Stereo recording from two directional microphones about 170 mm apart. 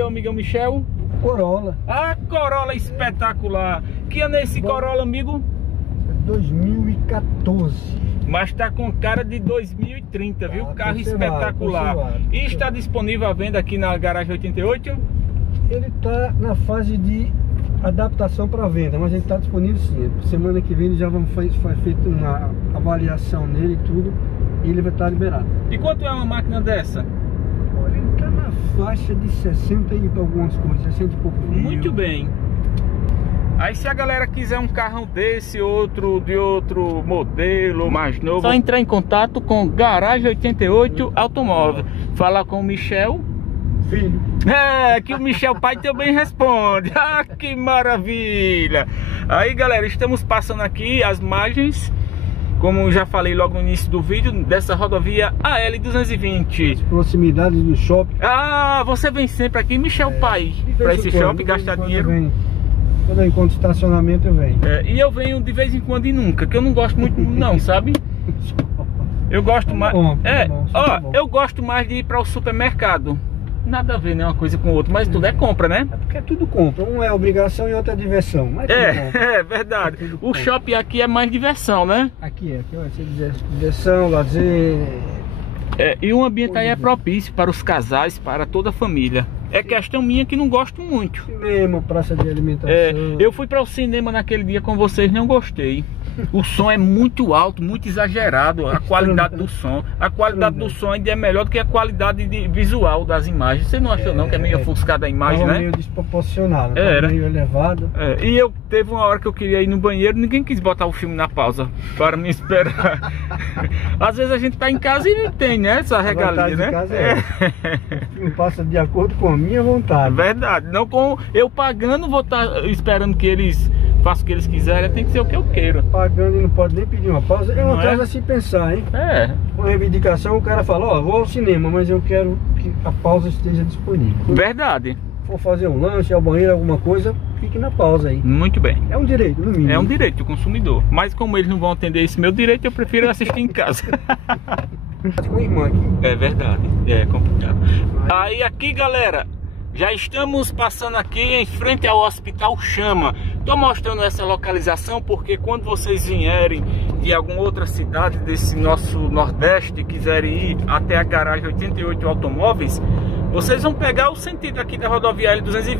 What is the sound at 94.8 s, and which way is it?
Speech, 85° left.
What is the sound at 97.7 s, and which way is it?
Speech, 35° left (ahead or behind).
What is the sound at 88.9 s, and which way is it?
Speech, 50° left (ahead or behind).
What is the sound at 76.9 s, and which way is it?
Speech, 45° left (ahead or behind).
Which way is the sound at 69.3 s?
5° left (ahead or behind).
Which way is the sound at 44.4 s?
80° left.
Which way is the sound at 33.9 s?
20° left (ahead or behind).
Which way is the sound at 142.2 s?
45° left (ahead or behind).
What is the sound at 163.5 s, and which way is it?
Speech, 20° left (ahead or behind).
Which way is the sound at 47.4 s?
70° left (ahead or behind).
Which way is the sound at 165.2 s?
15° left (ahead or behind).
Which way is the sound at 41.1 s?
60° left (ahead or behind).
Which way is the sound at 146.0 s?
40° left (ahead or behind).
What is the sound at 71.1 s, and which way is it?
Speech, 15° left (ahead or behind).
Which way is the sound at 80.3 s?
30° left (ahead or behind).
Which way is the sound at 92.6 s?
45° left (ahead or behind).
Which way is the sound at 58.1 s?
15° left (ahead or behind).